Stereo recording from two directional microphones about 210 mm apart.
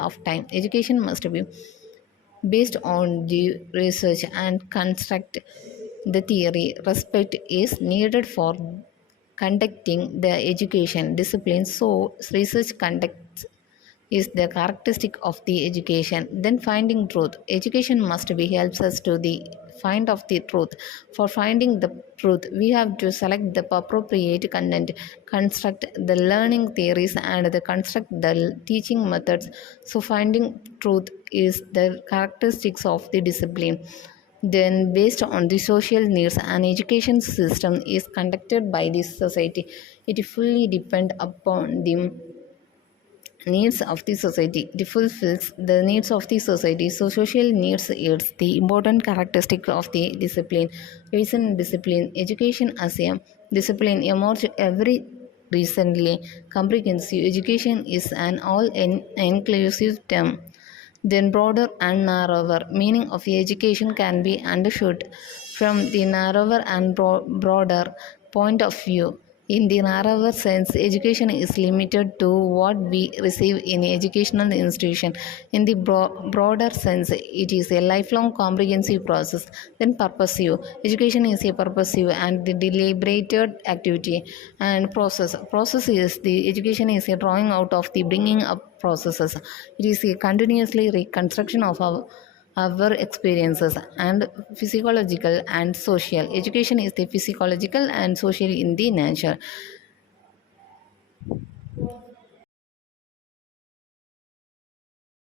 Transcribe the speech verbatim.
of time. Education must be based on the research and construct the theory. Respect is needed for conducting the education discipline. So research conduct is the characteristic of the education. Then finding truth. Education must be helps us to the find of the truth. For finding the truth, we have to select the appropriate content, construct the learning theories, and the construct the teaching methods. So finding truth is the characteristics of the discipline. Then based on the social needs, an education system is conducted by this society. It fully depends upon the needs of the society. It fulfills the needs of the society. So social needs is the important characteristic of the discipline. Recent discipline. Education as a discipline emerged every recently. Comprehensive education is an all-inclusive term. Then broader and narrower. Meaning of education can be understood from the narrower and bro- broader point of view. In the narrower sense, education is limited to what we receive in educational institution. In the bro- broader sense, it is a lifelong comprehensive process. Then purposive. Education is a purposive and the deliberated activity. And process. Process is the education is a drawing out of the bringing up processes. It is a continuously reconstruction of our our experiences. And physiological and social. Education is the physiological and social in the nature.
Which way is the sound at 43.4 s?
45° left (ahead or behind).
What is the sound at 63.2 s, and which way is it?
A woman's voice, 45° left (ahead or behind).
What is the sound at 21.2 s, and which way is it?
A woman's voice, 40° left (ahead or behind).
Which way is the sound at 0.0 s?
40° left (ahead or behind).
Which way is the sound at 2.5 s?
40° left (ahead or behind).